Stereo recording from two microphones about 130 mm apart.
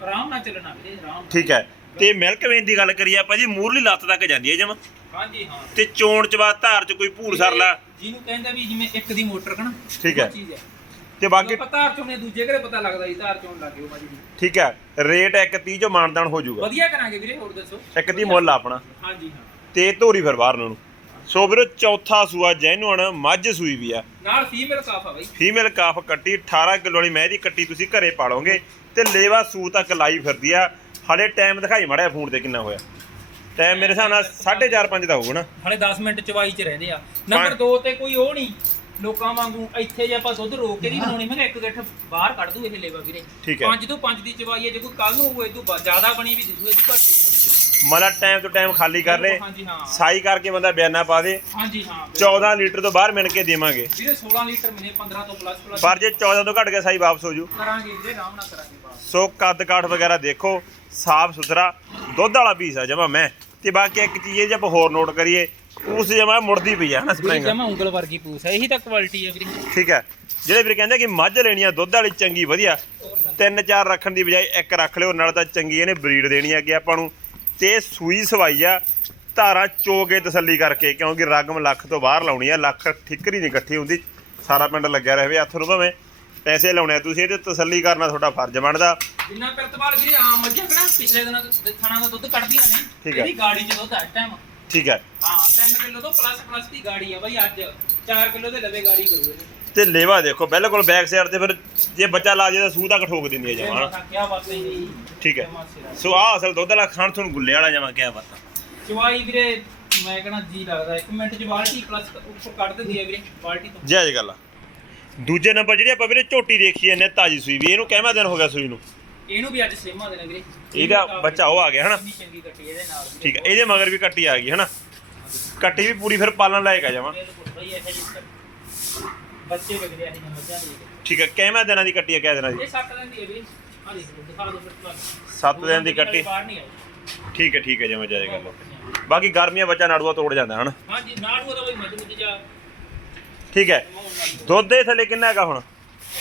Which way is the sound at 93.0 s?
15° left (ahead or behind).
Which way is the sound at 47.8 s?
5° left (ahead or behind).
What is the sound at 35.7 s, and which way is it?
A man's voice, 80° left.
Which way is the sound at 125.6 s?
10° left (ahead or behind).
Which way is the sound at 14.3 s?
5° left (ahead or behind).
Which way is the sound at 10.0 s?
5° left (ahead or behind).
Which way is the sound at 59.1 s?
10° left (ahead or behind).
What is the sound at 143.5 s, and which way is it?
A man's voice, 10° left (ahead or behind).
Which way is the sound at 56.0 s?
5° left (ahead or behind).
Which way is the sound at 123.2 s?
15° left (ahead or behind).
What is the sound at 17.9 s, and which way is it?
A man's voice, 10° left (ahead or behind).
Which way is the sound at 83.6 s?
10° left (ahead or behind).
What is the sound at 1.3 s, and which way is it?
A man's voice, 5° left (ahead or behind).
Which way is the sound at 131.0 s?
10° left (ahead or behind).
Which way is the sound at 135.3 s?
10° left (ahead or behind).